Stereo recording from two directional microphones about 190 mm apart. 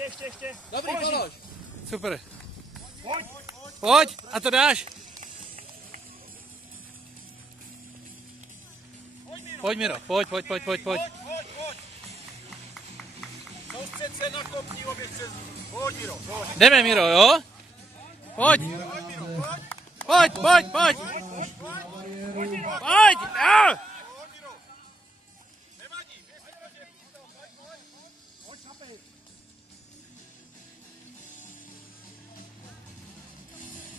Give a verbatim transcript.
Ještě, ještě. Dobrý, polož. Super. Pojď. Pojď, a to dáš. Pojď, Miro, pojď, pojď, pojď, pojď, pojď. Soustřed se na kopní obě přes. Pojď, Miro, pojď. Jdeme, Miro, jo? Pojď. Pojď, pojď, pojď. Pojď, jo.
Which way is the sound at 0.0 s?
10° right (ahead or behind).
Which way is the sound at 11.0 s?
35° left (ahead or behind).